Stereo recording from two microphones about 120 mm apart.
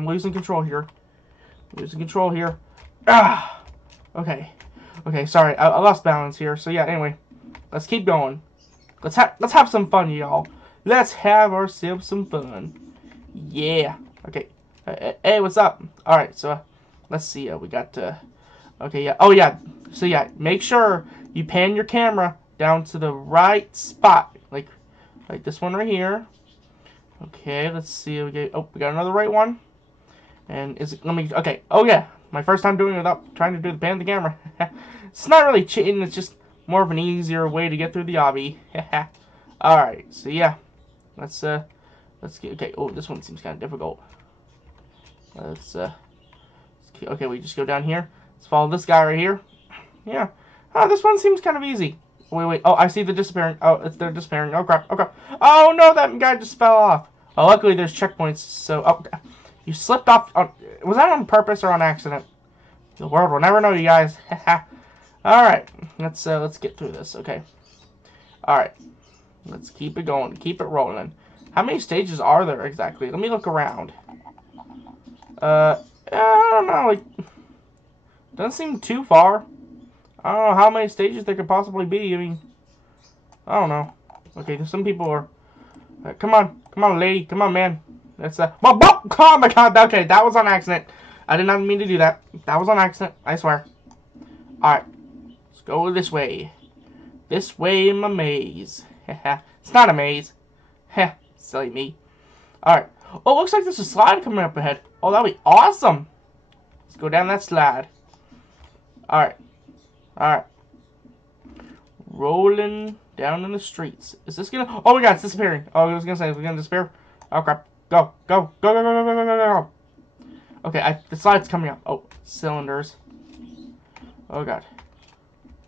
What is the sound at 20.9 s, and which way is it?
A woman's voice, 10° right (ahead or behind).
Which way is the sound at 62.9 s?
10° right (ahead or behind).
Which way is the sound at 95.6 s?
10° right (ahead or behind).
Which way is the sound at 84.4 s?
10° right (ahead or behind).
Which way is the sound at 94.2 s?
10° right (ahead or behind).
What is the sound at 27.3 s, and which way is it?
Speech, 10° right (ahead or behind).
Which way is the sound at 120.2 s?
10° right (ahead or behind).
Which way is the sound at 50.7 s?
10° right (ahead or behind).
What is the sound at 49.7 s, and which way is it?
Dog, 10° right (ahead or behind).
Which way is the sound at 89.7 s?
10° right (ahead or behind).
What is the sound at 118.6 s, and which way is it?
Speech, 10° right (ahead or behind).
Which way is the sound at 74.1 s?
15° left (ahead or behind).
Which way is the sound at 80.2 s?
10° right (ahead or behind).